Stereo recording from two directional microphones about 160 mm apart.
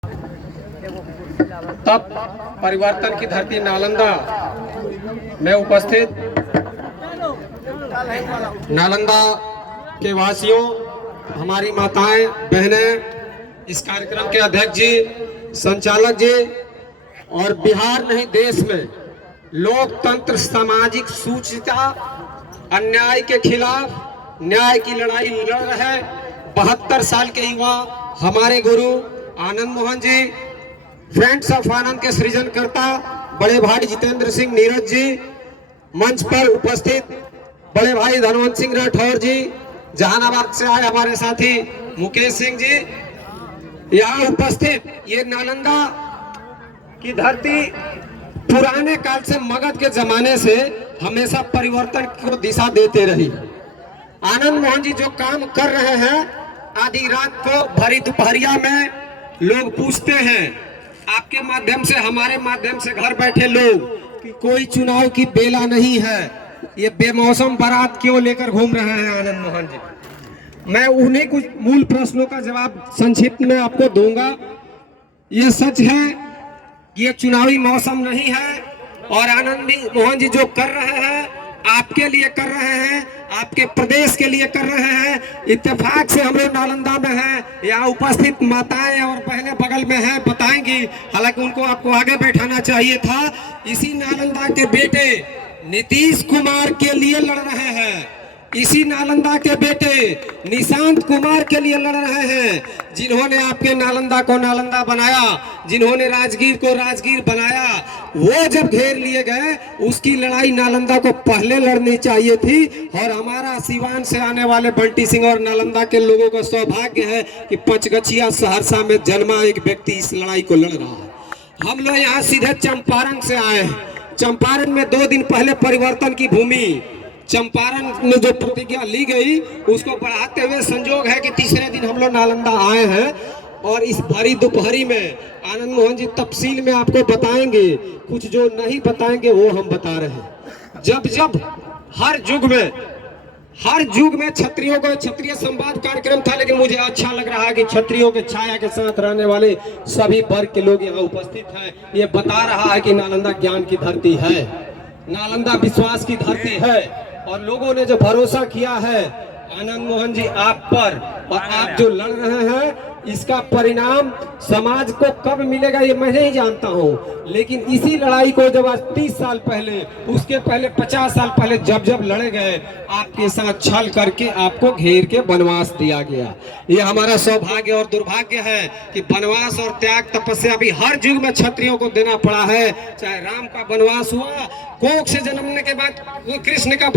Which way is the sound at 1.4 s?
55° left (ahead or behind).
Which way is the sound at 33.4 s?
55° left (ahead or behind).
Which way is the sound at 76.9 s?
75° left (ahead or behind).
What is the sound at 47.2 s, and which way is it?
A man's voice, 50° left (ahead or behind).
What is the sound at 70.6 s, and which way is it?
A man's voice, 90° left.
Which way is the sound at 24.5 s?
55° left (ahead or behind).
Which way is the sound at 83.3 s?
55° left (ahead or behind).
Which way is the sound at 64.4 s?
65° left (ahead or behind).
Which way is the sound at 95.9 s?
50° left (ahead or behind).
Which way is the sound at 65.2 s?
80° left.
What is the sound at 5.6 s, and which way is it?
Speech, 60° left (ahead or behind).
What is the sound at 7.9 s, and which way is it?
Speech, centre (ahead or behind).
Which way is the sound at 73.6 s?
50° left (ahead or behind).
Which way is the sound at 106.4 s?
40° left (ahead or behind).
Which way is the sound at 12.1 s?
55° left (ahead or behind).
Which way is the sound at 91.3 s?
50° left (ahead or behind).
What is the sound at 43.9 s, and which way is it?
A man's voice, 55° left (ahead or behind).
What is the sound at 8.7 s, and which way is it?
A man's voice, 60° left (ahead or behind).